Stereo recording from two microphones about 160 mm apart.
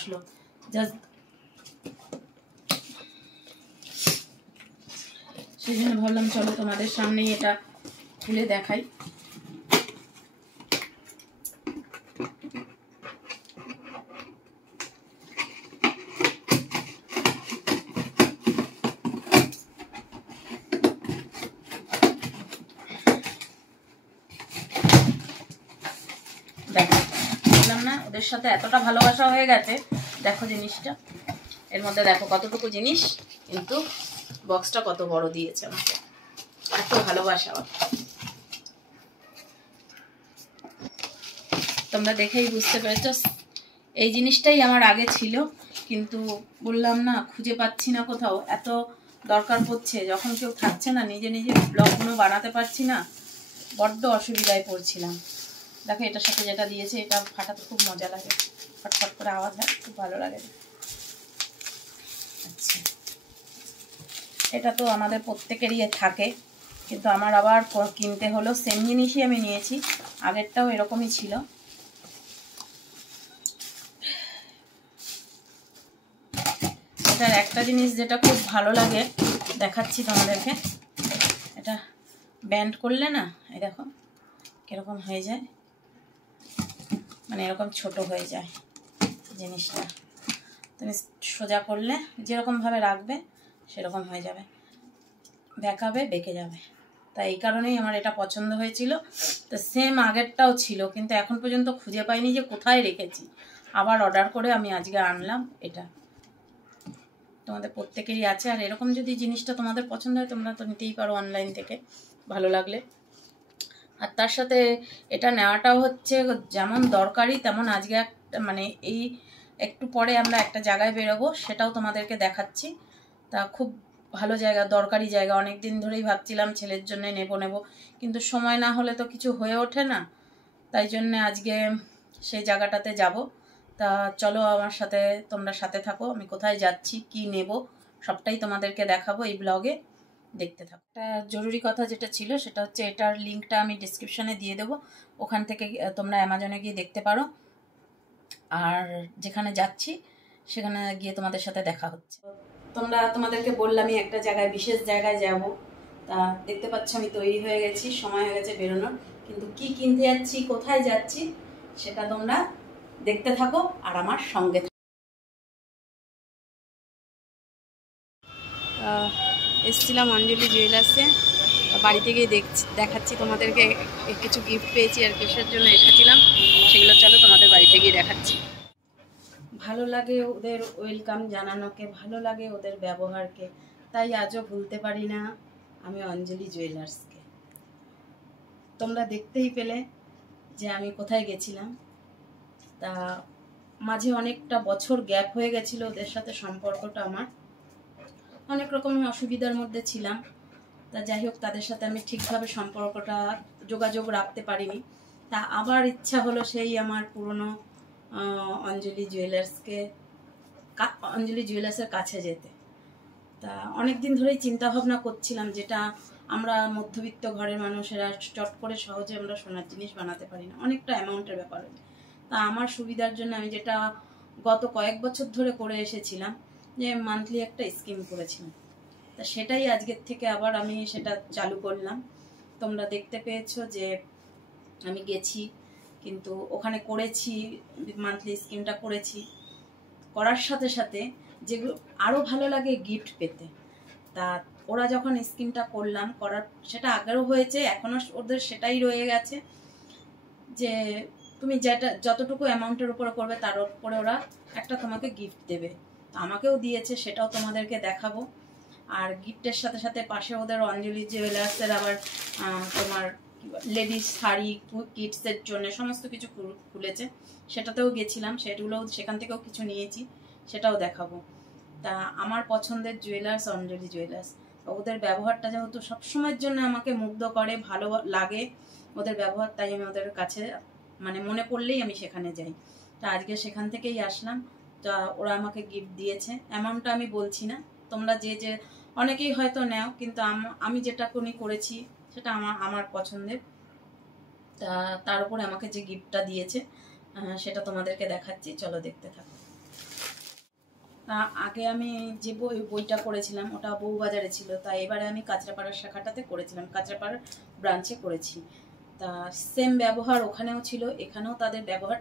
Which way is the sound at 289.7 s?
5° right (ahead or behind).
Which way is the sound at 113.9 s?
5° right (ahead or behind).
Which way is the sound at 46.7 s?
15° right (ahead or behind).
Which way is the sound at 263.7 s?
5° right (ahead or behind).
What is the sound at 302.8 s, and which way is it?
A woman's voice, 5° right (ahead or behind).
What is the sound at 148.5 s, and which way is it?
A woman's voice, 10° right (ahead or behind).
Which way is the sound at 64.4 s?
5° right (ahead or behind).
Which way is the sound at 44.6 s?
20° right (ahead or behind).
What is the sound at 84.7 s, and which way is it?
Speech, 5° right (ahead or behind).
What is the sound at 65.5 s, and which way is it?
Speech, 5° right (ahead or behind).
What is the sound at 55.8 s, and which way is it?
Speech, 10° right (ahead or behind).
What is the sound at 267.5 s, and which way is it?
A woman's voice, 5° right (ahead or behind).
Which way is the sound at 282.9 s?
10° right (ahead or behind).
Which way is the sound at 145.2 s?
5° right (ahead or behind).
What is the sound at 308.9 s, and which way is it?
A woman's voice, 5° right (ahead or behind).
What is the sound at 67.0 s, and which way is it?
Speech, 10° right (ahead or behind).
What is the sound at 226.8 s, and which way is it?
A woman's voice, 5° right (ahead or behind).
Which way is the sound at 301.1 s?
5° right (ahead or behind).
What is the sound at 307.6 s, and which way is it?
A woman's voice, 5° right (ahead or behind).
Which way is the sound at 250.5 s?
10° right (ahead or behind).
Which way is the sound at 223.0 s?
10° right (ahead or behind).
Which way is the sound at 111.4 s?
10° right (ahead or behind).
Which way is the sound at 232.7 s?
5° right (ahead or behind).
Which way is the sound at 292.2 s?
5° right (ahead or behind).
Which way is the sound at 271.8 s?
5° right (ahead or behind).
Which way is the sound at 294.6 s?
5° right (ahead or behind).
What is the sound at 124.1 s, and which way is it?
Speech, 5° right (ahead or behind).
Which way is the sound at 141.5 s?
15° right (ahead or behind).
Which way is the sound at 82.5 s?
5° right (ahead or behind).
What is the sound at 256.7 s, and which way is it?
Speech, 10° right (ahead or behind).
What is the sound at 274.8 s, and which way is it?
A woman's voice, 10° right (ahead or behind).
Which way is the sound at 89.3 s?
15° right (ahead or behind).